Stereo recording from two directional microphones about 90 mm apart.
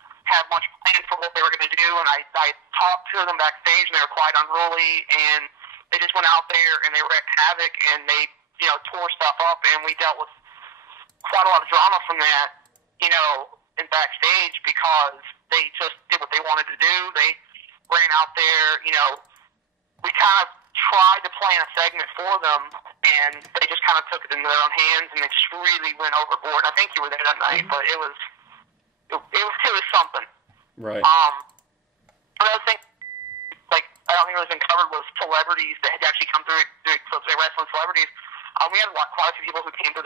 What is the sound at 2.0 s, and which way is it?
Speech, 35° right (ahead or behind).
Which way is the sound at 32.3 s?
35° right (ahead or behind).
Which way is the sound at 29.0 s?
35° right (ahead or behind).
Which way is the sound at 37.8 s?
30° right (ahead or behind).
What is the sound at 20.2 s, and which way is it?
Speech, 30° right (ahead or behind).